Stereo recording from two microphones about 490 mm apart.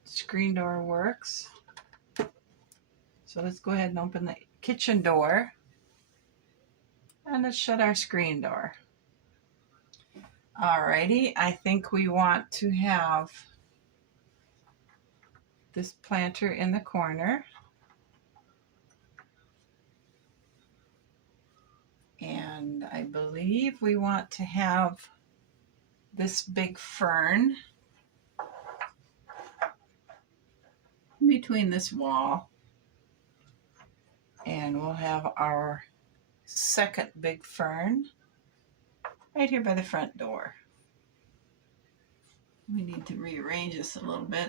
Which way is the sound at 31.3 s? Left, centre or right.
Left.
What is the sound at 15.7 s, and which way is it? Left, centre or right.
Speech, left.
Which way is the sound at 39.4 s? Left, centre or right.
Left.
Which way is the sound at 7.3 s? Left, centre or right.
Left.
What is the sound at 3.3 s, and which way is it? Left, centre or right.
Speech, left.